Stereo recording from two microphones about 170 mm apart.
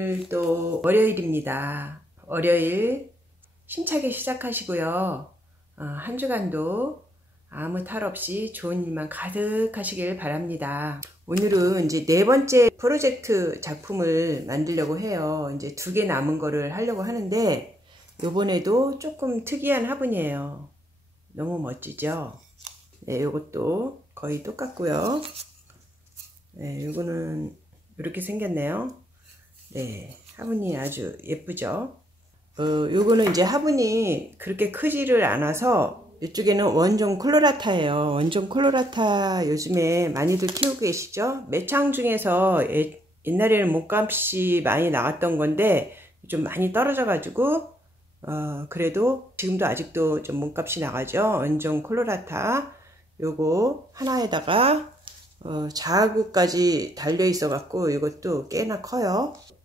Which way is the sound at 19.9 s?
10° right (ahead or behind).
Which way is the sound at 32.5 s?
30° right (ahead or behind).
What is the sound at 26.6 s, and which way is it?
Speech, 15° right (ahead or behind).